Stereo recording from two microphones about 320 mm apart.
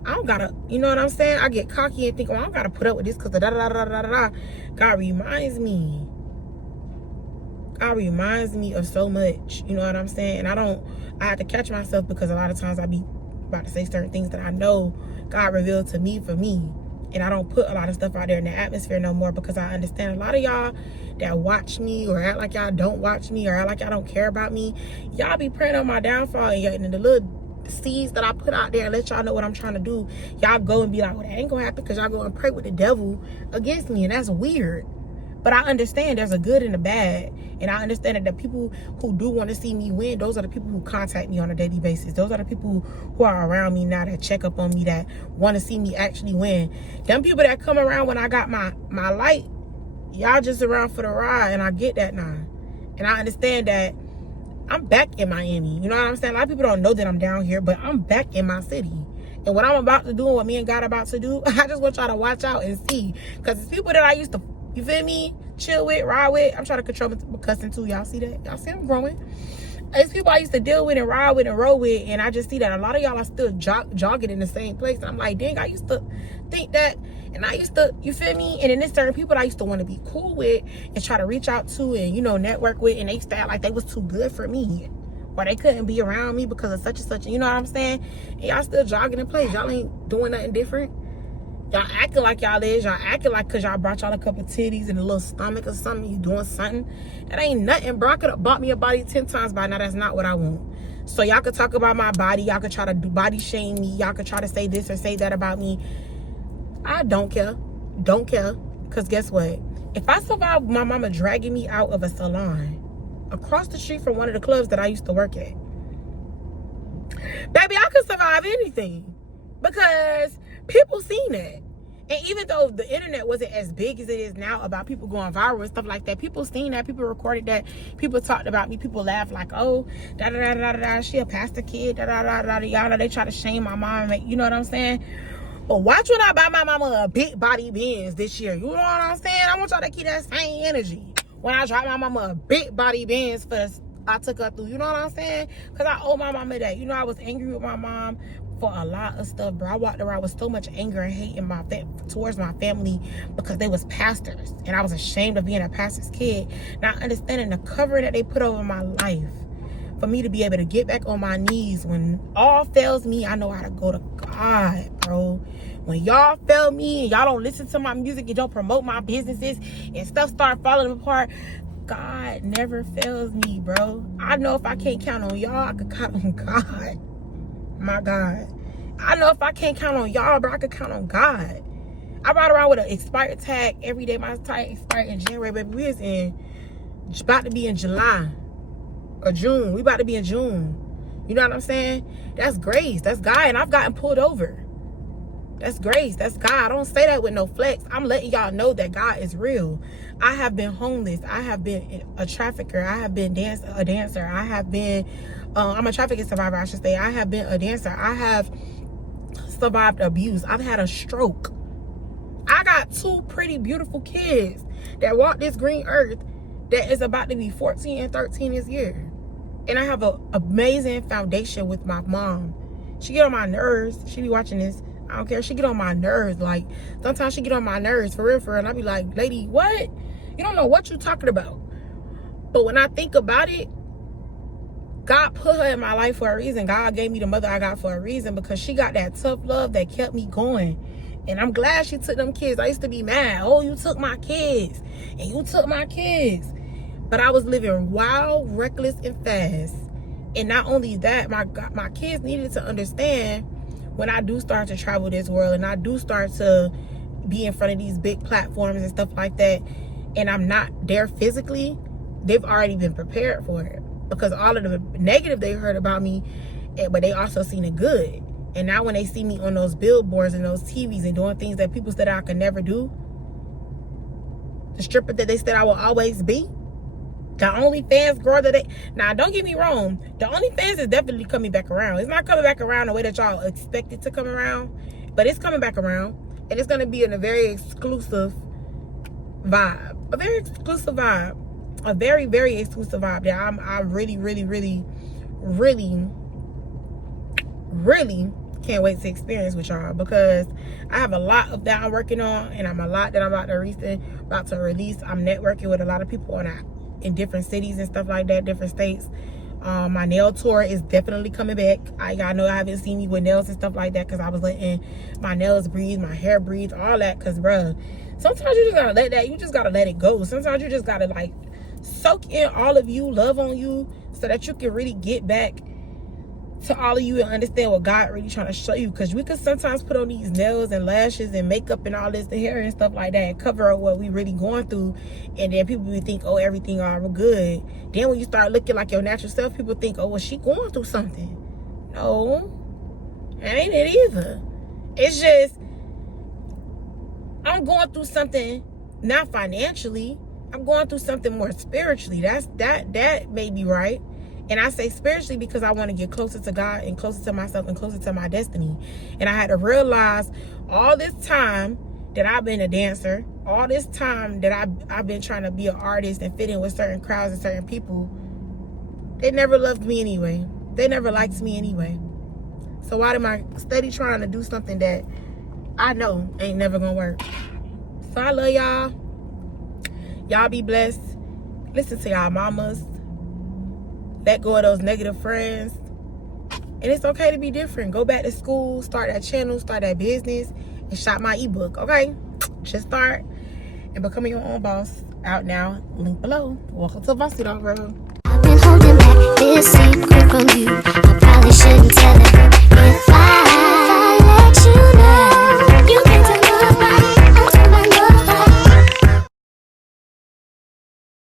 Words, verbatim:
I don't gotta, you know what I'm saying? I get cocky and think, oh, I don't gotta put up with this because da da da da da da. God reminds me. God reminds me of so much. You know what I'm saying? And I don't, I have to catch myself because a lot of times I be about to say certain things that I know God revealed to me for me. And I don't put a lot of stuff out there in the atmosphere no more because I understand a lot of y'all that watch me or act like y'all don't watch me or act like y'all don't care about me. Y'all be praying on my downfall, and the little seeds that I put out there and let y'all know what I'm trying to do, y'all go and be like, well, that ain't gonna happen, because y'all go and pray with the devil against me, and that's weird. But I understand there's a good and a bad, and I understand that the people who do want to see me win, those are the people who contact me on a daily basis. Those are the people who are around me now that check up on me, that want to see me actually win. Them people that come around when I got my my light, y'all just around for the ride, and I get that now. And I understand that I'm back in Miami. You know what I'm saying? A lot of people don't know that I'm down here, but I'm back in my city. And what I'm about to do and what me and God are about to do, I just want y'all to watch out and see. Because it's people that I used to, you feel me, chill with, ride with. I'm trying to control my cussing too. Y'all see that? Y'all see I'm growing? It's people I used to deal with and ride with and roll with. And I just see that a lot of y'all are still jog jogging in the same place. And I'm like, dang, I used to think that. And I used to, you feel me? And then there's certain people I used to want to be cool with and try to reach out to and, you know, network with. And they used to act like they was too good for me. Or they couldn't be around me because of such and such. You know what I'm saying? And y'all still jogging in place. Y'all ain't doing nothing different. Y'all acting like y'all is. Y'all acting like because y'all brought y'all a couple titties and a little stomach or something, you doing something. That ain't nothing, bro. I could have bought me a body ten times by now. That's not what I want. So y'all could talk about my body. Y'all could try to do body shame me. Y'all could try to say this or say that about me. I don't care. Don't care. Because guess what? If I survive my mama dragging me out of a salon across the street from one of the clubs that I used to work at, baby, I could survive anything. Because people seen that. And even though the internet wasn't as big as it is now about people going viral and stuff like that, people seen that, people recorded that, people talked about me, people laughed like, oh, da da da da da, she a pastor kid, da da da da da da. They try to shame my mom, you know what I'm saying? But watch when I buy my mama a big body Benz this year. You know what I'm saying? I want y'all to keep that same energy. When I drive my mama a big body Benz first, I took her through. You know what I'm saying? Because I owe my mama that. You know, I was angry with my mom for a lot of stuff, bro. I walked around with so much anger and hate in my towards my family because they was pastors. And I was ashamed of being a pastor's kid. Not understanding the cover that they put over my life. For me to be able to get back on my knees when all fails me, I know how to go to God, bro. When y'all fail me and y'all don't listen to my music and don't promote my businesses and stuff start falling apart, God never fails me, bro. I know if I can't count on y'all, I could count on God. My God. I know if I can't count on y'all, bro, I could count on God. I ride around with an expired tag every day. My tag expired in January, baby. We is in, about to be in July. Or June. We about to be in June. You know what I'm saying? That's grace. That's God. And I've gotten pulled over. That's grace. That's God. I don't say that with no flex. I'm letting y'all know that God is real. I have been homeless. I have been a trafficker. I have been dance a dancer. I have been, uh, I'm a trafficking survivor, I should say. I have been a dancer. I have survived abuse. I've had a stroke. I got two pretty, beautiful kids that walk this green earth that is about to be fourteen and thirteen this year. And I have an amazing foundation with my mom. She get on my nerves. She be watching this. I don't care. She get on my nerves. Like, sometimes she get on my nerves, for real, for real. And I be like, lady, what? You don't know what you talking about. But when I think about it, God put her in my life for a reason. God gave me the mother I got for a reason, because she got that tough love that kept me going. And I'm glad she took them kids. I used to be mad. Oh, you took my kids. And you took my kids. But I was living wild, reckless, and fast. And not only that, my my kids needed to understand when I do start to travel this world and I do start to be in front of these big platforms and stuff like that, and I'm not there physically, they've already been prepared for it. Because all of the negative they heard about me, but they also seen the good. And now when they see me on those billboards and those T Vs and doing things that people said I could never do, the stripper that they said I will always be, the OnlyFans girl that they... Now, don't get me wrong. The OnlyFans is definitely coming back around. It's not coming back around the way that y'all expect it to come around. But it's coming back around. And it's going to be in a very exclusive vibe. A very exclusive vibe. A very, very exclusive vibe that I'm, I really, really, really, really, really can't wait to experience with y'all. Because I have a lot of that I'm working on. And I'm a lot that I'm about to release. About to release. I'm networking with a lot of people on that. In different cities and stuff like that, different states. Um, my nail tour is definitely coming back. I, I know I haven't seen me with nails and stuff like that because I was letting my nails breathe, my hair breathe, all that. Because, bruh, sometimes you just gotta let that, you just gotta let it go. Sometimes you just gotta, like, soak in all of you, love on you, so that you can really get back to all of you and understand what God really trying to show you. Because we could sometimes put on these nails and lashes and makeup and all this, the hair and stuff like that, and cover up what we really going through. And then people will think, oh, everything all good. Then when you start looking like your natural self, people think, oh, well, she going through something. No, that ain't it either. It's just, I'm going through something, not financially. I'm going through something more spiritually. That's that that may be right. And I say spiritually because I want to get closer to God and closer to myself and closer to my destiny. And I had to realize all this time that I've been a dancer, all this time that I've, I've been trying to be an artist and fit in with certain crowds and certain people, they never loved me anyway. They never liked me anyway. So why am I steady trying to do something that I know ain't never gonna work? So I love y'all. Y'all be blessed. Listen to y'all mamas. Let go of those negative friends. And it's okay to be different. Go back to school, start that channel, start that business, and shop my ebook, okay? Just start and becoming your own boss. Out now, link below. Welcome to Bossy Dog World. I've been holding back this secret from you. I probably shouldn't tell it. If I, if I let you know, you get to love right.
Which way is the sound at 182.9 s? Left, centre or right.
Centre.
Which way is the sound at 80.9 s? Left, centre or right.
Centre.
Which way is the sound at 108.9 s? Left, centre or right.
Centre.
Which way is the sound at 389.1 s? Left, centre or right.
Centre.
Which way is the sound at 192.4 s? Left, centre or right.
Centre.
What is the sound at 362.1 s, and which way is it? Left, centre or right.
Speech, centre.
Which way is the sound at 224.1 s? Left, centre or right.
Centre.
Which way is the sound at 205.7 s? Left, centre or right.
Centre.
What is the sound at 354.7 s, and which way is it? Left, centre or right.
Speech, centre.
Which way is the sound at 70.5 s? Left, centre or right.
Centre.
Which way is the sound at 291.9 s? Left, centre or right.
Centre.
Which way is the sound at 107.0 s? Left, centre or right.
Centre.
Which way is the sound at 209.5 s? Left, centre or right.
Centre.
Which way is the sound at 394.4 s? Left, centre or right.
Centre.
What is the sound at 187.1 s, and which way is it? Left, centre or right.
Speech, centre.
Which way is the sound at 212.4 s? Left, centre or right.
Centre.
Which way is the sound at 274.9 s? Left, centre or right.
Centre.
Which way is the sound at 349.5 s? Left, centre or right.
Centre.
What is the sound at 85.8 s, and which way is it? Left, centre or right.
Speech, centre.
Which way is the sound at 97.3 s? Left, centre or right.
Centre.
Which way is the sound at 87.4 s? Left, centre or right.
Centre.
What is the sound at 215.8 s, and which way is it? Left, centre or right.
Speech, centre.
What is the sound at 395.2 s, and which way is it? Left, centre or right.
Speech, right.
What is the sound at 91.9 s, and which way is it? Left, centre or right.
Speech, centre.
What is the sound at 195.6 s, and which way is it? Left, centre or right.
Speech, centre.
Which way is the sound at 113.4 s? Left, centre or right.
Centre.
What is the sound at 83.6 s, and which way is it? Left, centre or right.
Speech, centre.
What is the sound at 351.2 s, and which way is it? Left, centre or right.
Speech, centre.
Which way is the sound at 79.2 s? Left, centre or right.
Centre.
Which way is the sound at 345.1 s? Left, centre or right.
Centre.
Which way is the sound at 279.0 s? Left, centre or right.
Centre.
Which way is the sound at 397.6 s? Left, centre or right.
Centre.